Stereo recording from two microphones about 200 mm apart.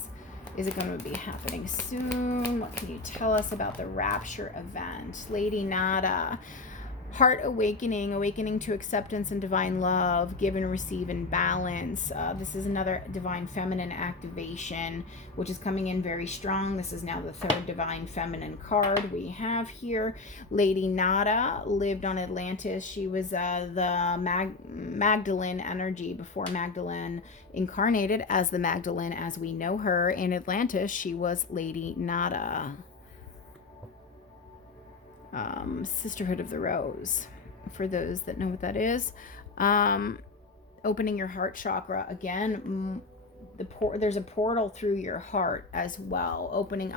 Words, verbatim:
is it going to be happening soon? What can you tell us about the rapture event? Lady Nada. Heart awakening, awakening to acceptance and divine love, give and receive in balance. Uh, this is another divine feminine activation, which is coming in very strong. This is now the third divine feminine card we have here. Lady Nada lived on Atlantis. She was uh, the Mag Magdalene energy before Magdalene incarnated as the Magdalene as we know her. In Atlantis, she was Lady Nada. Um, Sisterhood of the Rose, for those that know what that is. Um, opening your heart chakra again. The por there's a portal through your heart as well, opening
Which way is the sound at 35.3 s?
40° left (ahead or behind).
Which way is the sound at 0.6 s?
40° left (ahead or behind).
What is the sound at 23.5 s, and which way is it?
Speech, 35° left (ahead or behind).